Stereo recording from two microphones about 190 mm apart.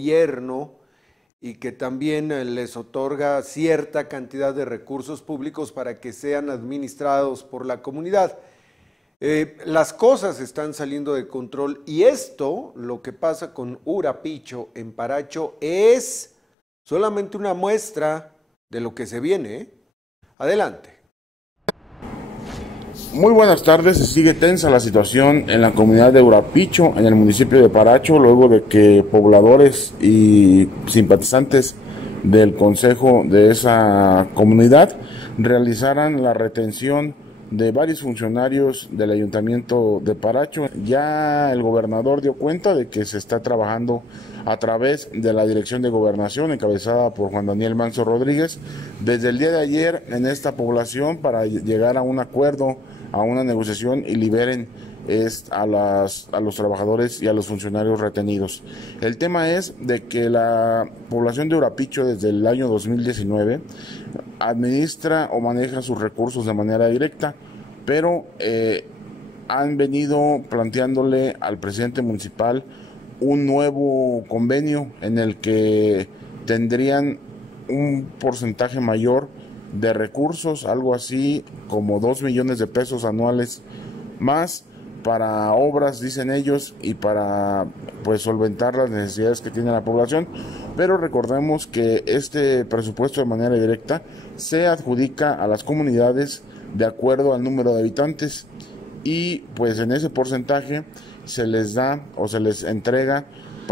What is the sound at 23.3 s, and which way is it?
Speech, 25° left (ahead or behind).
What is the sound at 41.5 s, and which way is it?
Speech, 25° left (ahead or behind).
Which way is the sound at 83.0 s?
20° left (ahead or behind).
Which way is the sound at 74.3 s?
20° left (ahead or behind).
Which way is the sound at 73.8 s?
30° left (ahead or behind).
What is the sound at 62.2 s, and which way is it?
A man's voice, 25° left (ahead or behind).